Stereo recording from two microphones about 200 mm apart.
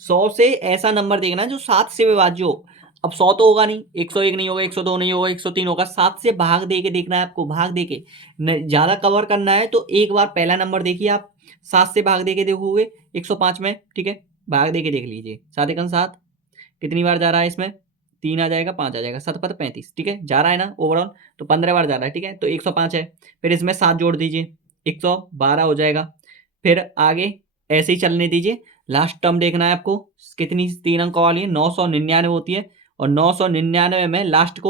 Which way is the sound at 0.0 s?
40° right (ahead or behind).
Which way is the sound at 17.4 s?
35° right (ahead or behind).